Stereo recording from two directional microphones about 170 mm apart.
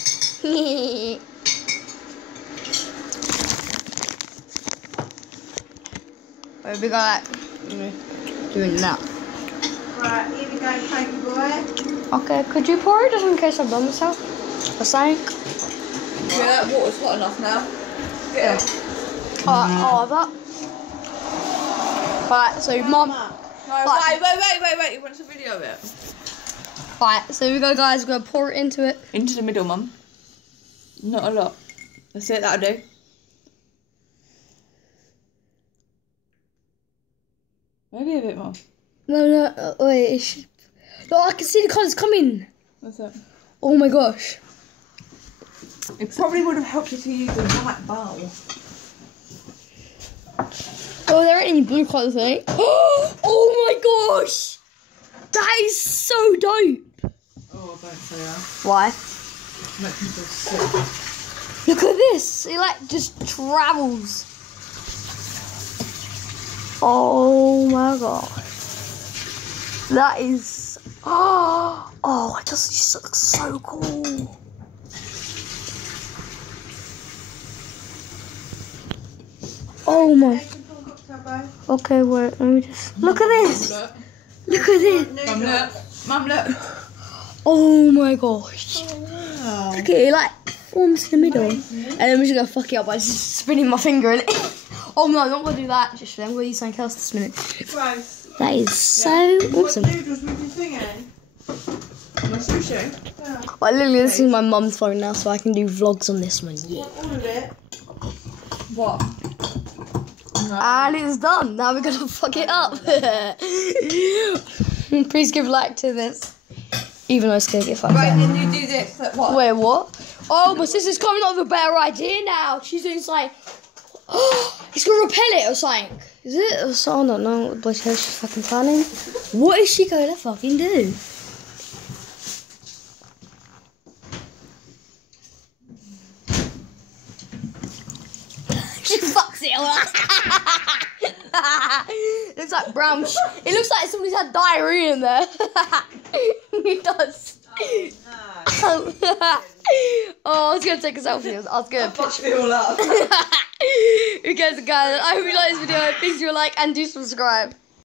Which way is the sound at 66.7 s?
15° left (ahead or behind).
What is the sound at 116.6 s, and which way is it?
Dishes, 5° left (ahead or behind).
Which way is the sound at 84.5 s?
Centre (ahead or behind).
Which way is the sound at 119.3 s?
5° right (ahead or behind).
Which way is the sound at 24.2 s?
25° left (ahead or behind).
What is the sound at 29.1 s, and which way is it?
Speech, 55° left (ahead or behind).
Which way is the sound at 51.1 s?
45° right (ahead or behind).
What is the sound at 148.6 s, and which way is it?
Speech, centre (ahead or behind).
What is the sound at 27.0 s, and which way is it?
Speech, 5° left (ahead or behind).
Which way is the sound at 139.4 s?
10° left (ahead or behind).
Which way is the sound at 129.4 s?
55° right (ahead or behind).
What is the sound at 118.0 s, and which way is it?
Speech, 40° right (ahead or behind).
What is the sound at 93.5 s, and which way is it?
Speech, 5° right (ahead or behind).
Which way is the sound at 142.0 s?
5° right (ahead or behind).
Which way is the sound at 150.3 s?
10° right (ahead or behind).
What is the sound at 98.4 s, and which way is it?
Speech, 30° right (ahead or behind).